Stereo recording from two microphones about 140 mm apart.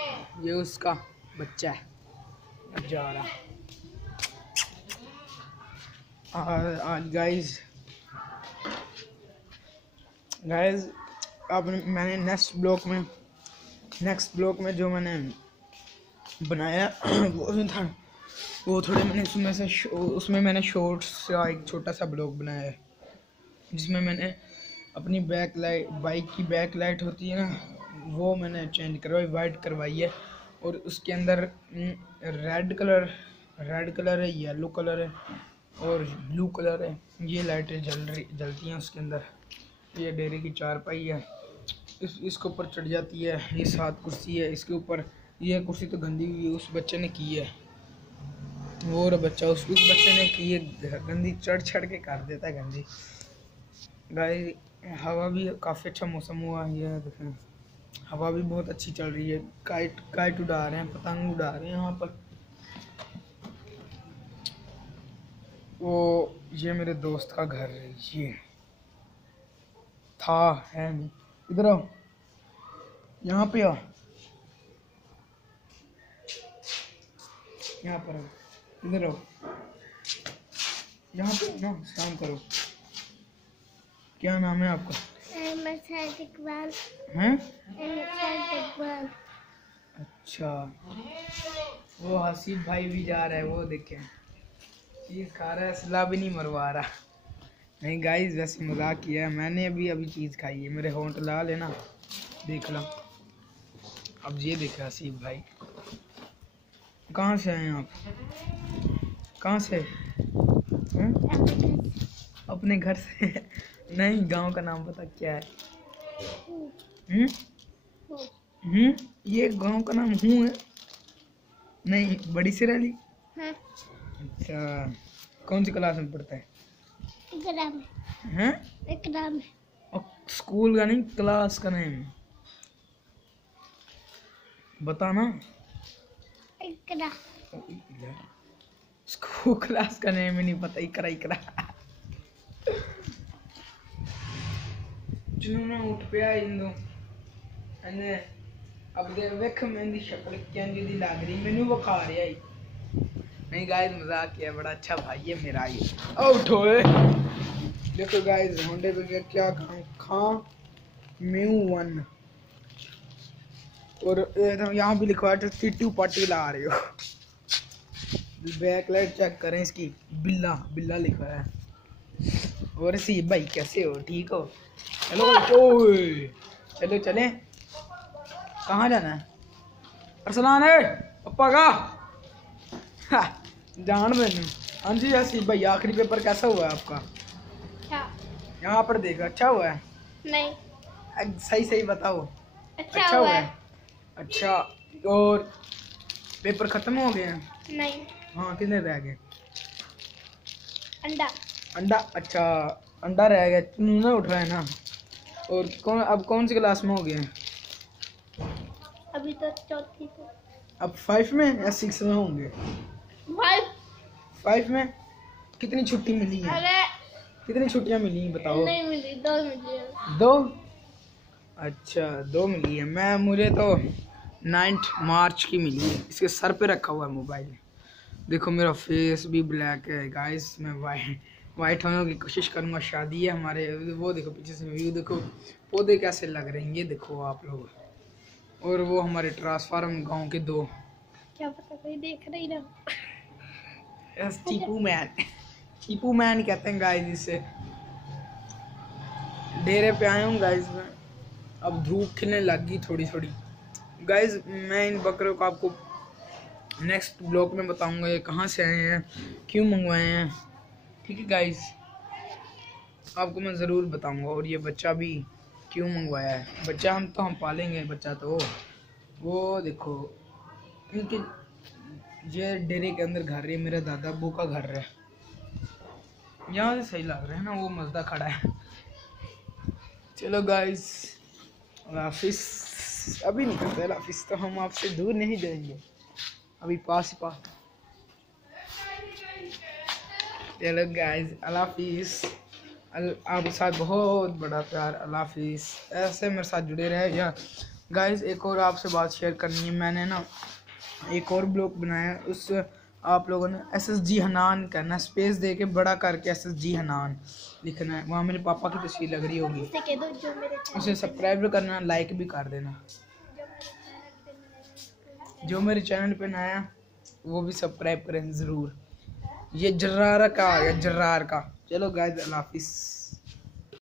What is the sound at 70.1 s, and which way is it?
Speech, 10° left (ahead or behind).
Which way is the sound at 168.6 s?
45° left (ahead or behind).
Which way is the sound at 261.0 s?
10° left (ahead or behind).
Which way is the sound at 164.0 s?
15° left (ahead or behind).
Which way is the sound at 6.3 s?
20° left (ahead or behind).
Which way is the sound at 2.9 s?
55° left (ahead or behind).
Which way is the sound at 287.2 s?
Centre (ahead or behind).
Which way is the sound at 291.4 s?
20° left (ahead or behind).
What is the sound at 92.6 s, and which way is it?
Speech, 55° left (ahead or behind).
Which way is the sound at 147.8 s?
60° left (ahead or behind).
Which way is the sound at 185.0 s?
30° left (ahead or behind).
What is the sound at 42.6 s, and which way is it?
Speech, 15° left (ahead or behind).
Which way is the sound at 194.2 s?
5° left (ahead or behind).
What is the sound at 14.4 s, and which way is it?
Speech, 15° left (ahead or behind).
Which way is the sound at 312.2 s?
25° left (ahead or behind).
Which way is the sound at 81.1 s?
90° left.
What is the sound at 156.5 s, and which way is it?
Speech, 20° right (ahead or behind).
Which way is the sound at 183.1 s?
15° left (ahead or behind).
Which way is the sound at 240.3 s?
5° left (ahead or behind).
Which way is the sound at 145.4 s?
75° left (ahead or behind).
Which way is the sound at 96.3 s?
20° left (ahead or behind).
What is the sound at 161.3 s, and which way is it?
Speech, 45° left (ahead or behind).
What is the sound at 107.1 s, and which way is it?
Speech, 20° left (ahead or behind).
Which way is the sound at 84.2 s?
35° left (ahead or behind).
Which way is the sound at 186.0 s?
40° left (ahead or behind).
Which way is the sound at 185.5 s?
15° left (ahead or behind).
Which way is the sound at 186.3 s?
25° left (ahead or behind).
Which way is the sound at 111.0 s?
15° left (ahead or behind).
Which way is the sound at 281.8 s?
15° left (ahead or behind).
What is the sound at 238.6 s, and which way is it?
A man's voice, 10° left (ahead or behind).